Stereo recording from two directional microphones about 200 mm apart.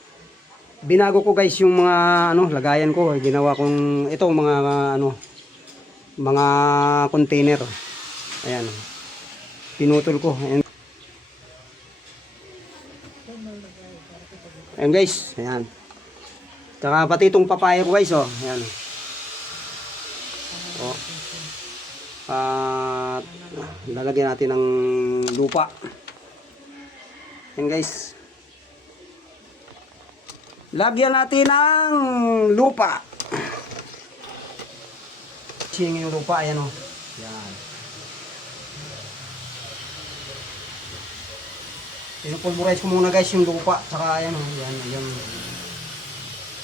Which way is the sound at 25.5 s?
30° left (ahead or behind).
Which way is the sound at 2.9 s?
10° right (ahead or behind).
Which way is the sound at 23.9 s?
20° right (ahead or behind).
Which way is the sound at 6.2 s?
15° left (ahead or behind).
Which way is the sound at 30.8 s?
25° left (ahead or behind).